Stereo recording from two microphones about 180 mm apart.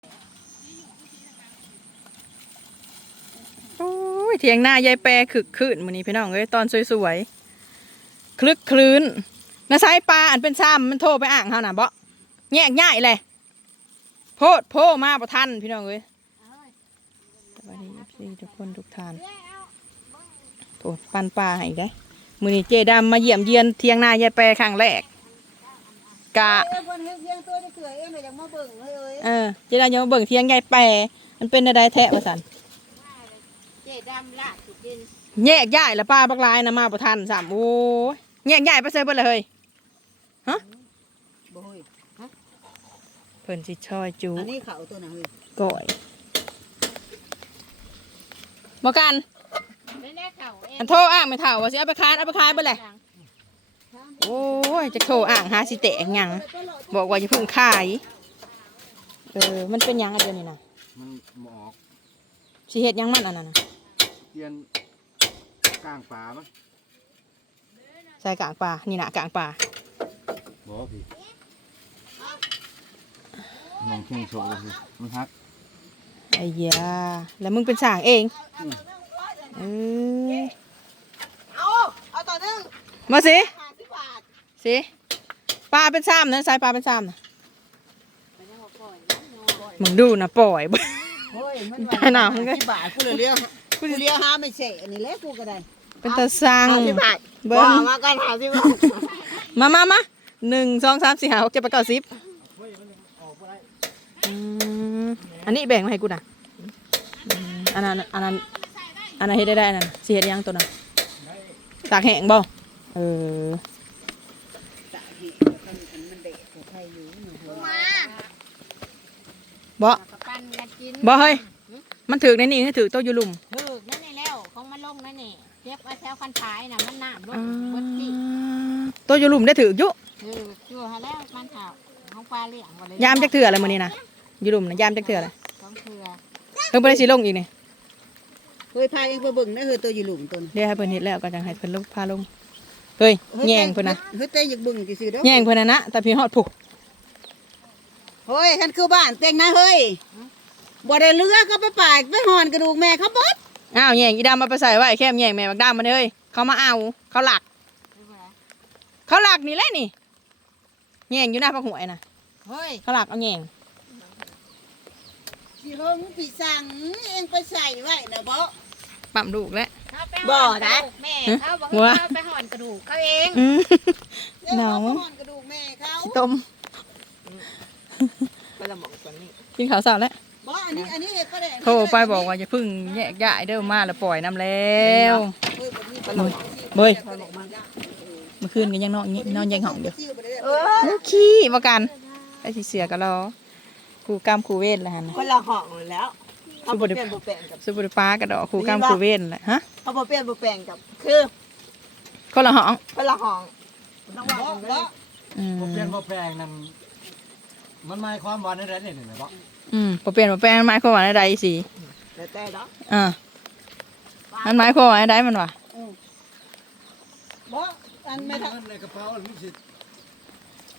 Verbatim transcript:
โอ้ยเถียงหน้ายายแปรคึกคืนมื้อนี้พี่น้องเอ้ยตอนสวยๆคลึกคลื้นน้าสายปลาอันเป็นซ้ำมันโทรไปอ่างเฮาน่ะบ่แยกง่ายเลยโพดโพมาบ่ทันพี่น้องเอ้ยสวัสดี เอฟ ซี ทุกคนทุกท่านโอ้ปันปลาให้ได้มื้อนี้เจดำมาเยี่ยมเยียนเถียงหน้ายายแปรครั้งแรกกะเออเจดำยังมาเบิ่งเถียงยายแปรมันเป็นอะไรแท้ว่าซั่นเจดำลากสิกินแยกย้ายละป้าบักลายนะมาบ่ทันสามโอ้ยแยกย้ายไปเซ่เบิ่นเลยเฮ้ยฮะบ่เฮ้ยฮะเพิ่นสิช่อยจูอันนี้เขาตัวน่ะเฮ้ยก้อยบ่กันอันโทรอ่างไม่เท่าว่าสิเอาไปขายเอาไปขายเบิ่นแหละโอ้ยจะโทรอ่างหาสิแตกหยังบอกว่าอย่าเพิ่งขายเออมันเป็นหยังอันเดียวนี่น่ะมันบ่ออกสิเฮ็ดหยังมันอันนั้นน่ะเรียนกลางป่ามั้ยใส่กลางป่านี่น่ะกลางป่าบ่พี่มองเข่งโชว์มันฮักไอ้ยาแล้วมึงเป็นสร้างเองเออเอาเอาต่อนึงมาสิสิปลาเป็นซ้ำนะสายปลาเป็นซ้ำนะมึงดูนะปล่อยได้หนามึงก็บาทกูเลยเลี้ยวกูเลี้ยวห้าไม่เฉะนี่แหละกูก็ได้เป็นตาสังเบิ้งมากันหาสิมามามาหนึ่งสองสามสี่ห้าหกเจ็ดแปดเก้าสิบอันนี้แบ่งมาให้กูนะอันนั้นอันนั้นอันนั้นเฮ็ดได้ได้นั่นสิเฮ็ดยังตัวนั้นตากแห้งบ่เออบ่บ่เฮ้ยมันถือในนี่ให้ถือโต๊ะยูลุมถือนั่นนี่แล้วของมันลงนั่นนี่เจ็บเอาแถวคันท้ายน่ะมันน้ำลงบนที่โต๊ะยูลุมได้ถือยุถือถือให้แล้วมันข่าวของปลาเลี้ยงหมดเลยยามจักเถื่ออะไรมื้อนี้นะยูลุมนะยามจักเถื่ออะไรต้องเถื่อเพิ่นบ่ได้สิลงอีกนี่เฮ้ยพาเองไปเบิ่งได้เฮ้ยโต๊ะยูลุมต้นเดี๋ยวให้เพิ่นเฮ็ดแล้วก็จังให้เพิ่นลงพาลงเฮ้ยแย่งเพิ่นน่ะเฮ้ยแต่อยากเบิ่งซื่อๆเด้อแย่งเพิ่นน่ะนะแต่พี่ฮอดผู้เฮ้ยฉันคือบ้านเต็งนะเฮ้ยบ่ได้เลือกก็ไปป่ายไปหอนกระดูกแม่เขาบดอ้าวแย่งอีดำมาไปใส่ไว้แค่แย่งแม่บักดำมาเลยเขามาเอาเขาหลักเขาหลักนี่แหละนี่แย่งอยู่หน้าพระหวยน่ะเฮ้ยเขาหลักเอาแย่งสิลงปีสั่งเองไปใส่ไว้นะบ่ปั๊มดูกแล้วบ่ได้แม่เขาบอกเขาไปหอนกระดูกเขาเองเนาะหอนกระดูกแม่เขาต้มกินข้าวสาวแล้วโทรไปบอกว่าจะพึ่งแยกย้ายเด้อมาแล้วปล่อยน้ำแล้วเฮ้ยเมื่อคืนกันยังนอนนอนยังห่องอยู่โอเคมากันไอ้สีเสือก็รอครูกามครูเว้นแล้วฮะคนละห่องแล้วเขาเปลี่ยนบุแปลงกับสุบุป้ากระดอกครูกามครูเว้นแหละฮะเขาเปลี่ยนบุแปลงกับคือคนละห่องคนละห่องต้องว่าแล้วบุเปลี่ยนบุแปลงนั่นมันหมายความว่าในไรนี่หนึ่งเลยปะอืมพอเปลี่ยนพอแปลงหมายความว่าในไรสิแต่แต่ดอกอ่ามันหมายความว่าในไรมันวะบ่อันไม่ทำในกระเป๋ามันสิ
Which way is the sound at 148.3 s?
60° left (ahead or behind).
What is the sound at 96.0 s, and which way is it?
A woman's voice, 20° left (ahead or behind).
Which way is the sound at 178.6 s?
20° left (ahead or behind).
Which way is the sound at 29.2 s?
25° left (ahead or behind).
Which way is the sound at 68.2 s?
20° left (ahead or behind).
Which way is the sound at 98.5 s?
25° left (ahead or behind).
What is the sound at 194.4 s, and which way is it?
Speech, 20° left (ahead or behind).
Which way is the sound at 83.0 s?
10° left (ahead or behind).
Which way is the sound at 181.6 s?
20° left (ahead or behind).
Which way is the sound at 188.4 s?
30° left (ahead or behind).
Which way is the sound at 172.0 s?
40° right (ahead or behind).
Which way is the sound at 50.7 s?
10° left (ahead or behind).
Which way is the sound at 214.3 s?
10° left (ahead or behind).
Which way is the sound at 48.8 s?
30° left (ahead or behind).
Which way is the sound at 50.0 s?
45° left (ahead or behind).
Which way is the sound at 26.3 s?
10° left (ahead or behind).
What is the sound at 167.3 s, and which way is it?
Speech, 85° left.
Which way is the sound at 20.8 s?
25° left (ahead or behind).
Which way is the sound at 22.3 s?
30° left (ahead or behind).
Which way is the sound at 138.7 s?
90° left.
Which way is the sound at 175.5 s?
70° left (ahead or behind).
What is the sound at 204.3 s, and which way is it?
Speech, 60° left (ahead or behind).